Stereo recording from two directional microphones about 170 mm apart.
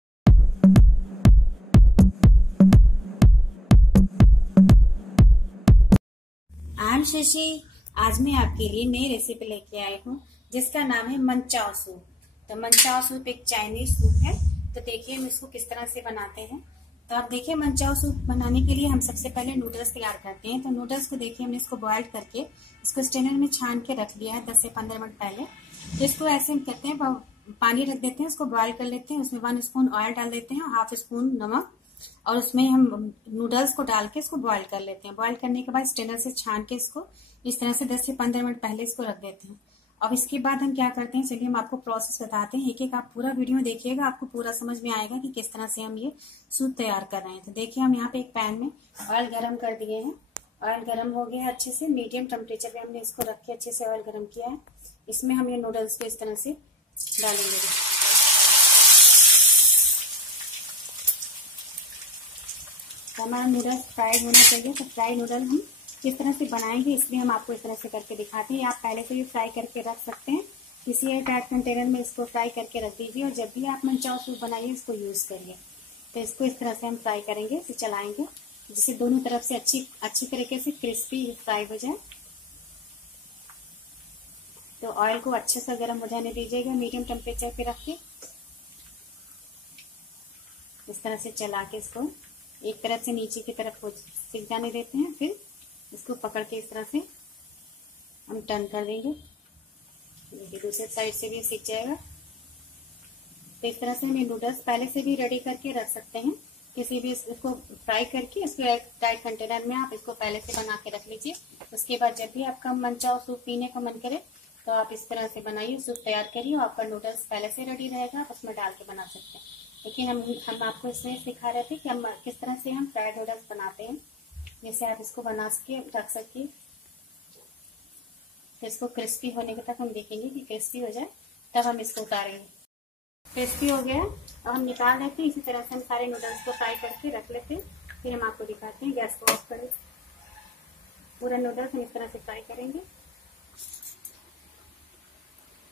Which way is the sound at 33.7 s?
30° left (ahead or behind).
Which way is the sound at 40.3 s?
35° left (ahead or behind).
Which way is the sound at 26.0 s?
30° left (ahead or behind).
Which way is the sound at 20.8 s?
30° left (ahead or behind).